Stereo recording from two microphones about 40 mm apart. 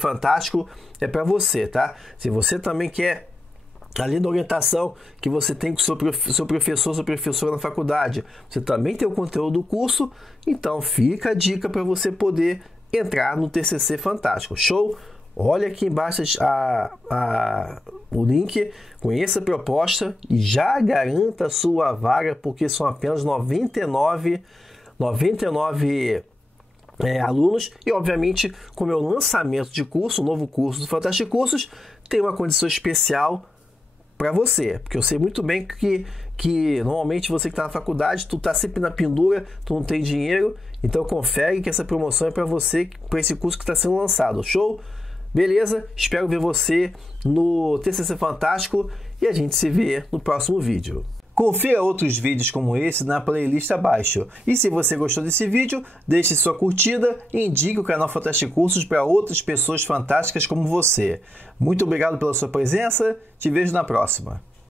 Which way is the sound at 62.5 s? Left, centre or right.
Centre.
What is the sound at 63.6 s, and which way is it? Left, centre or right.
Speech, left.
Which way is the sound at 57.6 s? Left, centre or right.
Left.